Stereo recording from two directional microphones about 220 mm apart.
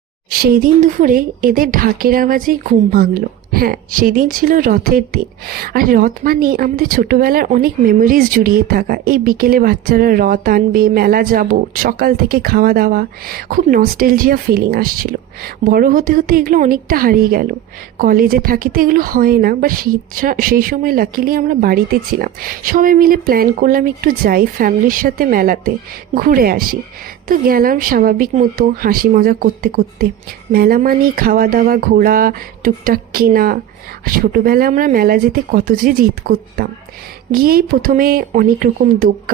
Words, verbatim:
সেই দিন দুপুরে এদের ঢাকের আওয়াজেই ঘুম ভাঙল। হ্যাঁ, সেদিন ছিল রথের দিন। আর রথ মানে আমাদের ছোটোবেলার অনেক মেমোরিজ জুড়িয়ে থাকা। এই বিকেলে বাচ্চারা রথ আনবে, মেলা যাব, সকাল থেকে খাওয়া দাওয়া, খুব নস্টেলজিয়া ফিলিং আসছিল। বড় হতে হতে এগুলো অনেকটা হারিয়ে গেল। কলেজে থাকিতে এগুলো হয় না, বাট সেই সেই সময় লাকিলি আমরা বাড়িতে ছিলাম। সবাই মিলে প্ল্যান করলাম একটু যাই ফ্যামিলির সাথে মেলাতে ঘুরে আসি। তো গেলাম স্বাভাবিক মতো হাসি মজা করতে করতে। মেলা মানেই খাওয়া দাওয়া, ঘোরা, টুকটাক কেনা। আর ছোটোবেলায় আমরা মেলা যেতে কত যে জিদ করতাম। গিয়েই প্রথমে অনেক রকম দোকান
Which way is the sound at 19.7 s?
40° right (ahead or behind).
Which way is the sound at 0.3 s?
45° right (ahead or behind).